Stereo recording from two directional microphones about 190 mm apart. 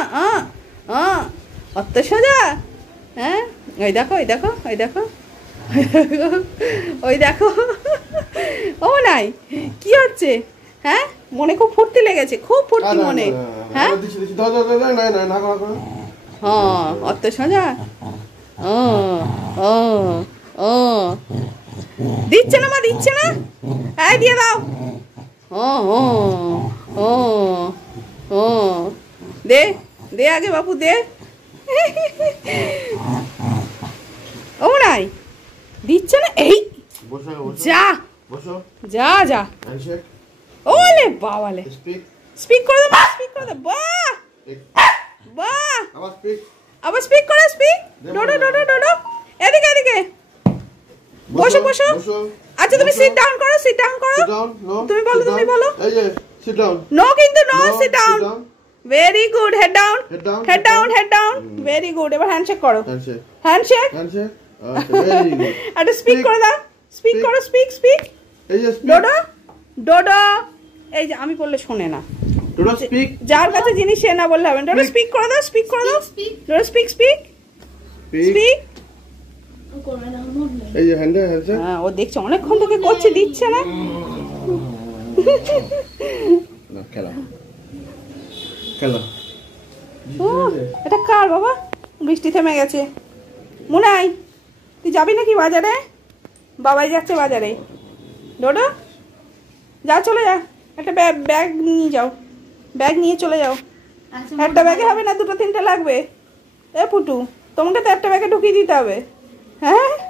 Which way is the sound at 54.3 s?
20° left (ahead or behind).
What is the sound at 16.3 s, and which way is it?
Speech, 5° left (ahead or behind).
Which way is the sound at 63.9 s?
45° left (ahead or behind).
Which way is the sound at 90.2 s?
5° left (ahead or behind).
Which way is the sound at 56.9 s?
5° left (ahead or behind).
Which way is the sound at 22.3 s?
Centre (ahead or behind).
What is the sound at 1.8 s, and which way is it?
Speech, 5° left (ahead or behind).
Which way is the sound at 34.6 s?
5° left (ahead or behind).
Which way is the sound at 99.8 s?
5° left (ahead or behind).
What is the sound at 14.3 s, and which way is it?
Speech, 25° left (ahead or behind).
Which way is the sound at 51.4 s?
Centre (ahead or behind).